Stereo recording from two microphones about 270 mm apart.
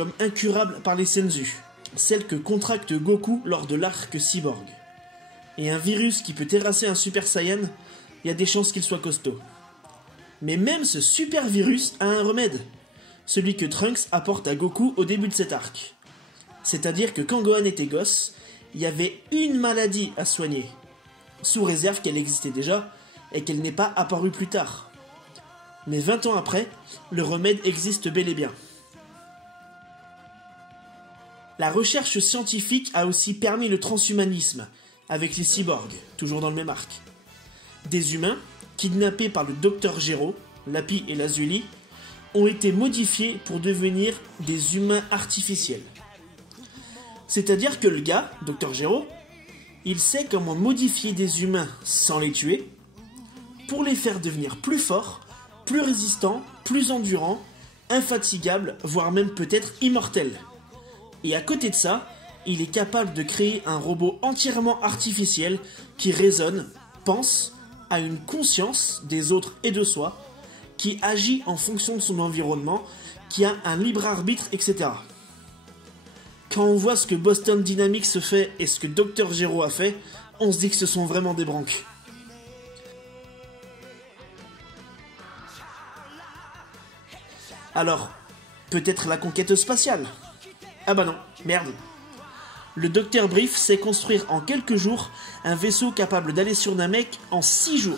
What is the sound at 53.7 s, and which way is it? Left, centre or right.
Speech, centre.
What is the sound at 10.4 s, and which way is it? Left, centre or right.
A man's voice, centre.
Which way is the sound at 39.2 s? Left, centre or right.
Centre.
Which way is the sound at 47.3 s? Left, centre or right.
Centre.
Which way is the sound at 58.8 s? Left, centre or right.
Right.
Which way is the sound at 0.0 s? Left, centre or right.
Right.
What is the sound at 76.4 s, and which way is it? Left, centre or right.
Speech, centre.